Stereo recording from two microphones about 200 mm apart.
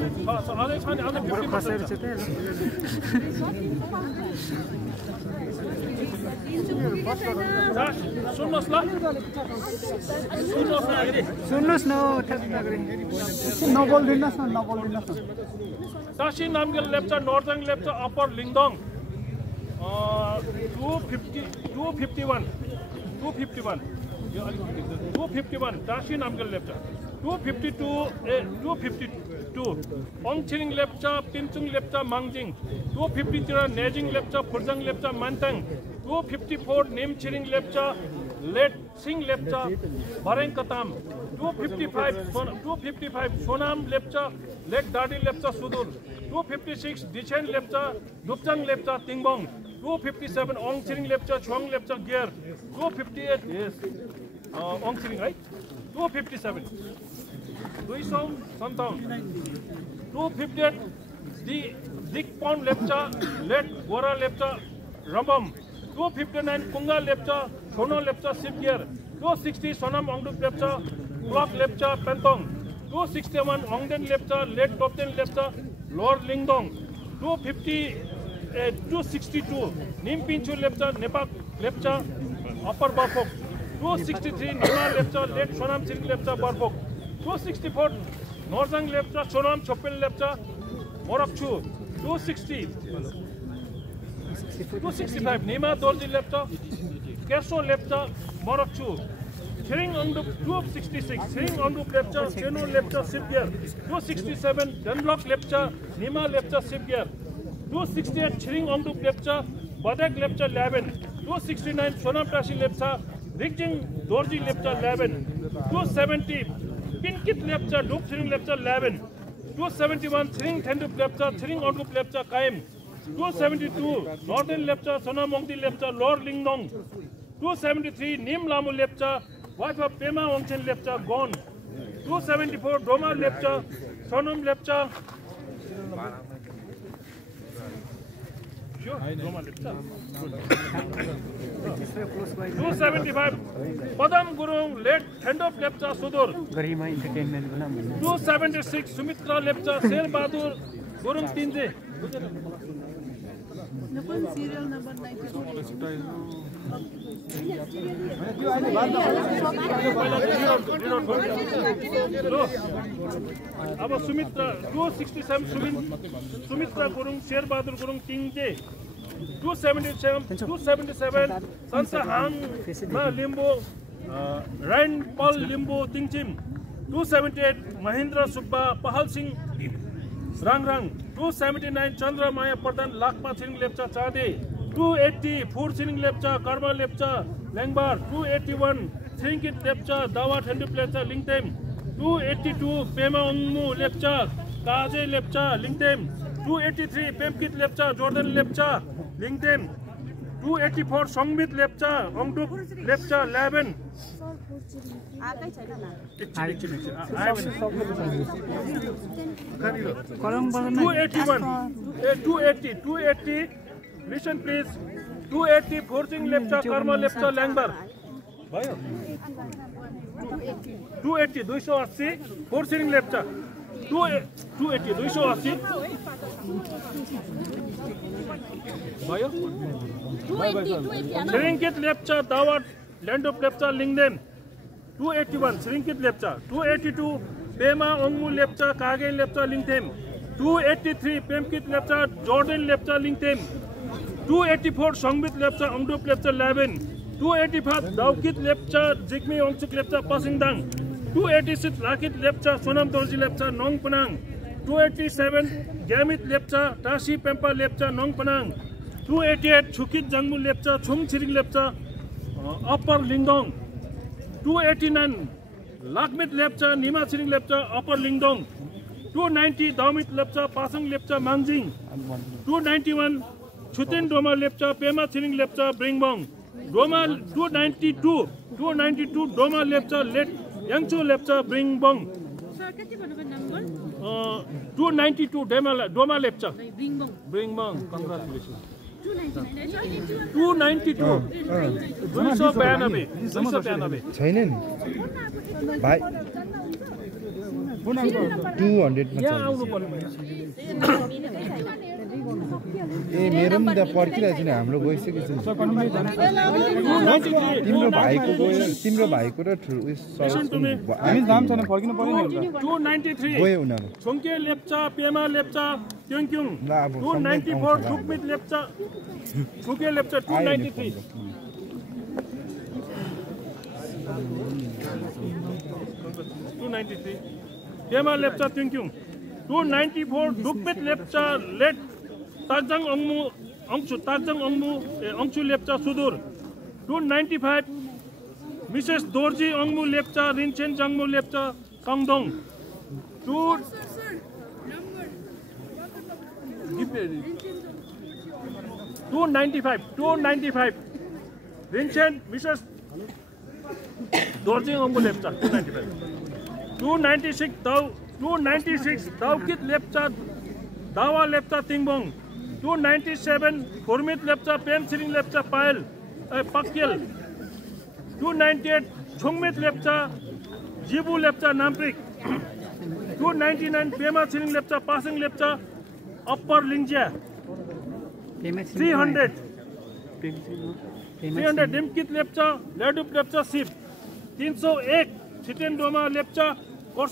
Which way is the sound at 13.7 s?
20° right (ahead or behind).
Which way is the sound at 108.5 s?
Centre (ahead or behind).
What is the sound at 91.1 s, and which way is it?
Speech, 5° right (ahead or behind).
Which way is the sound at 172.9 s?
15° right (ahead or behind).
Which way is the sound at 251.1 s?
Centre (ahead or behind).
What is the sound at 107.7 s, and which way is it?
Speech, 10° left (ahead or behind).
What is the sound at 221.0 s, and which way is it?
Speech, 5° right (ahead or behind).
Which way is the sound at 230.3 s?
25° right (ahead or behind).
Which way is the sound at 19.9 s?
10° left (ahead or behind).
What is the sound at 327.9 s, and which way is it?
Speech, 5° right (ahead or behind).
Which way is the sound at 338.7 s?
5° left (ahead or behind).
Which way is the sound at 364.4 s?
Centre (ahead or behind).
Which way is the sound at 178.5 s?
30° left (ahead or behind).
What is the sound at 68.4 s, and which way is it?
Speech, 10° right (ahead or behind).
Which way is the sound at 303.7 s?
65° right (ahead or behind).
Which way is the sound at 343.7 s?
65° right (ahead or behind).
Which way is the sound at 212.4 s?
20° right (ahead or behind).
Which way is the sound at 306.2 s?
60° right (ahead or behind).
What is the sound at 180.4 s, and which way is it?
Speech, 30° left (ahead or behind).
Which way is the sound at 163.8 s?
15° right (ahead or behind).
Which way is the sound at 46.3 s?
Centre (ahead or behind).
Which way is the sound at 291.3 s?
65° left (ahead or behind).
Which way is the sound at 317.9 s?
10° right (ahead or behind).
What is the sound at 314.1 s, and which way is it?
Speech, 20° right (ahead or behind).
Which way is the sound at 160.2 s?
60° right (ahead or behind).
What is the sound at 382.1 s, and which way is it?
A man's voice, 5° left (ahead or behind).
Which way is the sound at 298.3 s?
65° right (ahead or behind).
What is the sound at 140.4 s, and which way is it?
Speech, 65° left (ahead or behind).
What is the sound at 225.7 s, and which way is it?
Speech, 20° left (ahead or behind).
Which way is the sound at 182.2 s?
10° right (ahead or behind).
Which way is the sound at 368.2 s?
10° left (ahead or behind).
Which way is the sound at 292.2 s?
5° right (ahead or behind).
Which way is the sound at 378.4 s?
5° right (ahead or behind).